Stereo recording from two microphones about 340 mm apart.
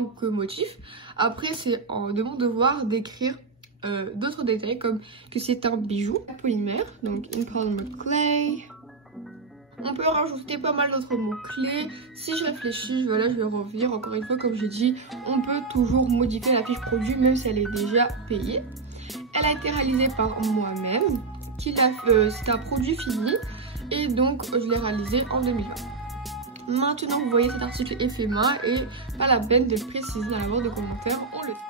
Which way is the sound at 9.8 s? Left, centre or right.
Centre.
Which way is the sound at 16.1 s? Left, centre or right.
Centre.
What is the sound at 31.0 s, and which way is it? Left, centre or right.
Speech, centre.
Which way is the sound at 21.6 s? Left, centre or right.
Centre.